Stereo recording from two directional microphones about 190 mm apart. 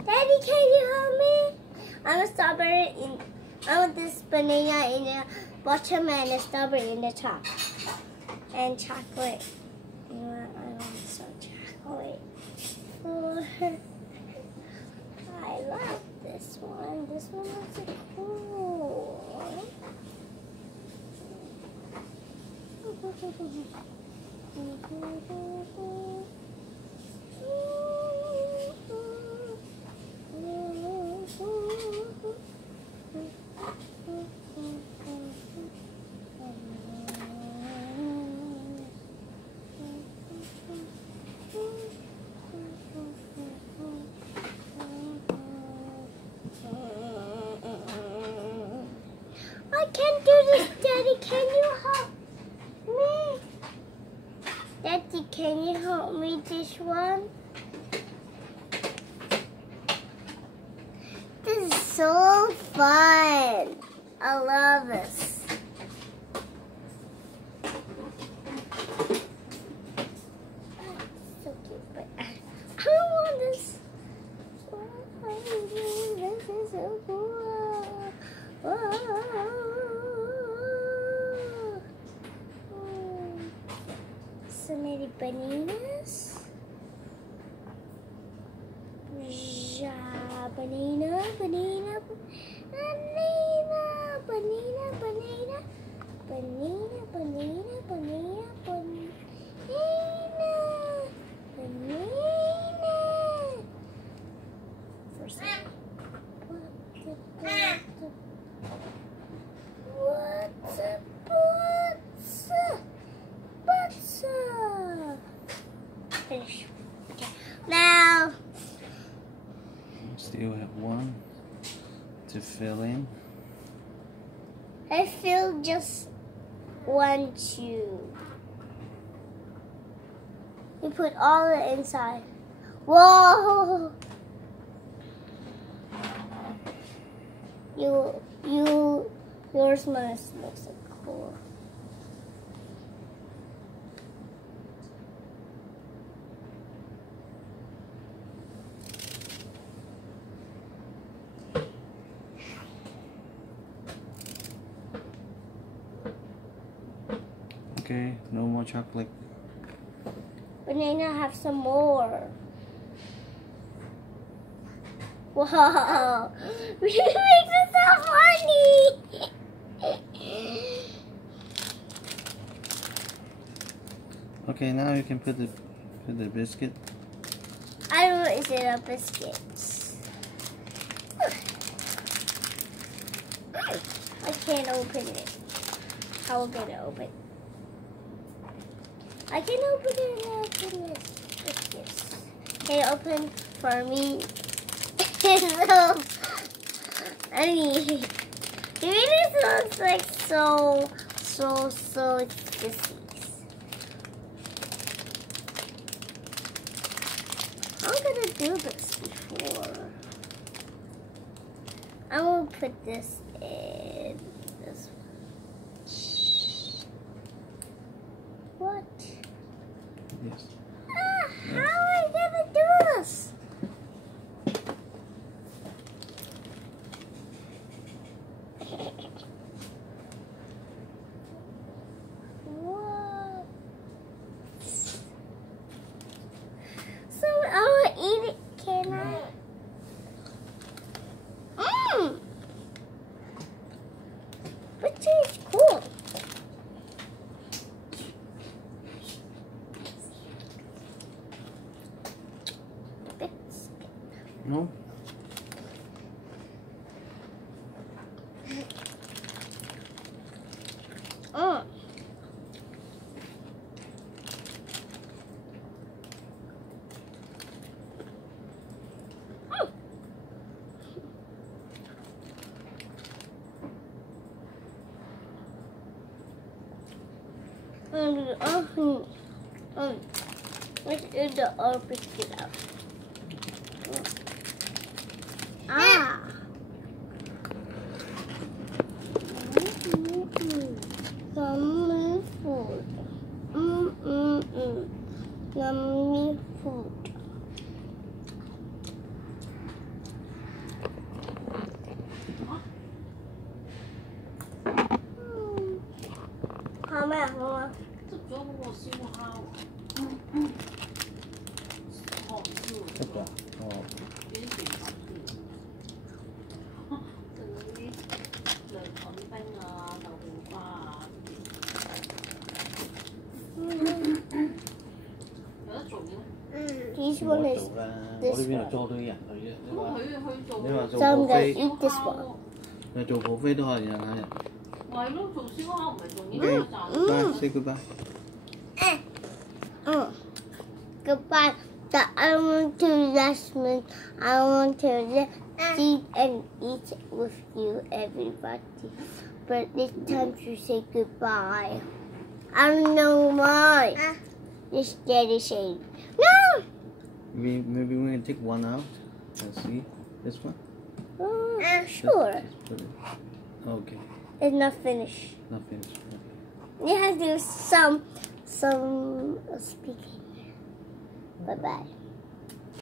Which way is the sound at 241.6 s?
Centre (ahead or behind).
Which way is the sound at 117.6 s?
Centre (ahead or behind).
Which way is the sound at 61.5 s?
10° right (ahead or behind).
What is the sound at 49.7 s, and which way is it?
Speech, 5° right (ahead or behind).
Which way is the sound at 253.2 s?
10° right (ahead or behind).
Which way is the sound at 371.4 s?
5° right (ahead or behind).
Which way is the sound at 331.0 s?
10° right (ahead or behind).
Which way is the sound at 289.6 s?
15° right (ahead or behind).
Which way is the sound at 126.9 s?
5° right (ahead or behind).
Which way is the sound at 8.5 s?
15° right (ahead or behind).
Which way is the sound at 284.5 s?
10° right (ahead or behind).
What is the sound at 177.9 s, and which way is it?
A child's voice, 5° right (ahead or behind).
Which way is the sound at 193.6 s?
5° right (ahead or behind).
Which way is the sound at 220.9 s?
5° right (ahead or behind).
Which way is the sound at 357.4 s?
55° left (ahead or behind).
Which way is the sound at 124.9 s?
5° right (ahead or behind).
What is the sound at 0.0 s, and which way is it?
Child singing, 15° right (ahead or behind).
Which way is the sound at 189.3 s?
10° right (ahead or behind).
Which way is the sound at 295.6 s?
25° right (ahead or behind).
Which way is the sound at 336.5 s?
10° right (ahead or behind).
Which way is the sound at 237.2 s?
5° right (ahead or behind).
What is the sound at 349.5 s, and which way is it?
A woman's voice, 10° right (ahead or behind).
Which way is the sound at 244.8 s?
5° right (ahead or behind).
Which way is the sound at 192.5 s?
Centre (ahead or behind).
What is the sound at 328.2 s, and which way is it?
Speech, 10° right (ahead or behind).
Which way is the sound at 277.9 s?
10° right (ahead or behind).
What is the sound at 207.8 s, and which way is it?
Crumpling, 5° right (ahead or behind).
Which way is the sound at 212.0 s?
5° right (ahead or behind).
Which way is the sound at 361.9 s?
10° right (ahead or behind).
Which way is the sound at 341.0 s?
5° right (ahead or behind).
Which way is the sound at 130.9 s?
10° right (ahead or behind).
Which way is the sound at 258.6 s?
10° left (ahead or behind).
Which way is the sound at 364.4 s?
10° right (ahead or behind).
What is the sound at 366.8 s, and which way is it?
A woman's voice, 15° right (ahead or behind).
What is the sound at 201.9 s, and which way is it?
Typing, 5° right (ahead or behind).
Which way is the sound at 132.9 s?
5° right (ahead or behind).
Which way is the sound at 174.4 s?
50° left (ahead or behind).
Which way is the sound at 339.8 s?
10° right (ahead or behind).